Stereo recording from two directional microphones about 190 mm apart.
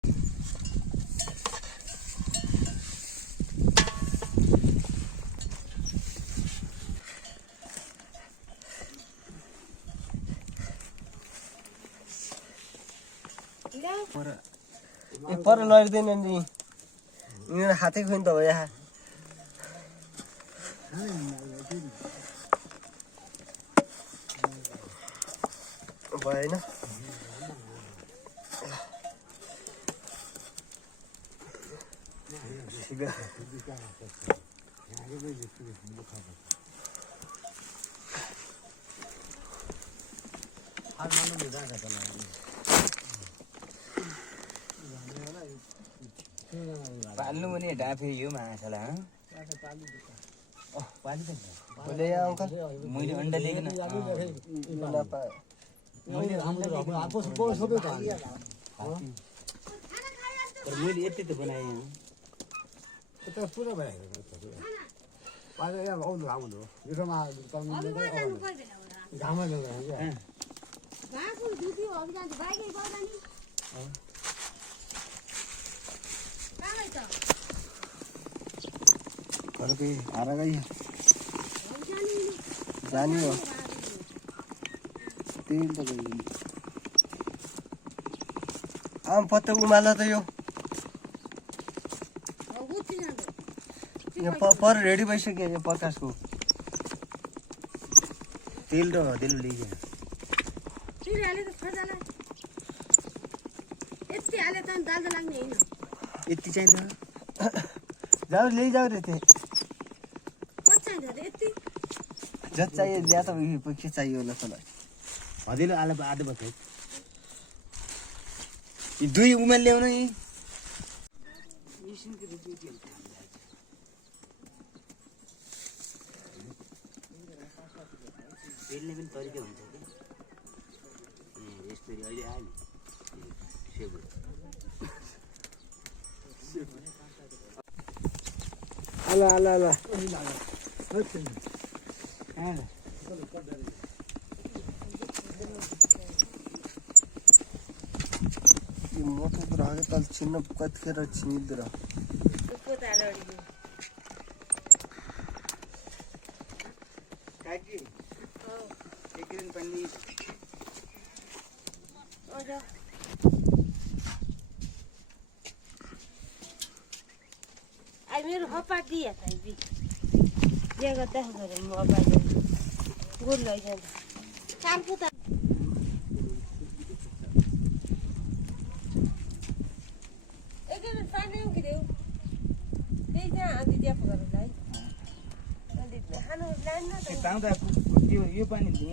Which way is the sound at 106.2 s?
65° right (ahead or behind).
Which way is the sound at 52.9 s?
20° right (ahead or behind).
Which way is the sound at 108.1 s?
10° right (ahead or behind).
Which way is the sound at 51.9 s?
5° left (ahead or behind).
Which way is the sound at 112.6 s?
10° right (ahead or behind).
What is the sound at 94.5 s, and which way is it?
Speech, 5° right (ahead or behind).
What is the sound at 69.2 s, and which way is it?
Speech, 45° left (ahead or behind).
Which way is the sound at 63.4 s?
35° left (ahead or behind).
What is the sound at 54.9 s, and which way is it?
Speech, centre (ahead or behind).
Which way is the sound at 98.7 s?
65° right (ahead or behind).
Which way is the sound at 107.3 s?
5° right (ahead or behind).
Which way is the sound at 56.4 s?
25° left (ahead or behind).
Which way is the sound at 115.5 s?
60° right (ahead or behind).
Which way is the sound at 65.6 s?
30° left (ahead or behind).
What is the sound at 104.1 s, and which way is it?
Speech, 55° right (ahead or behind).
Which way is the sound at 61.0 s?
35° right (ahead or behind).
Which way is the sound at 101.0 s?
55° right (ahead or behind).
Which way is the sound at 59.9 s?
90° right.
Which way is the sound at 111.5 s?
10° right (ahead or behind).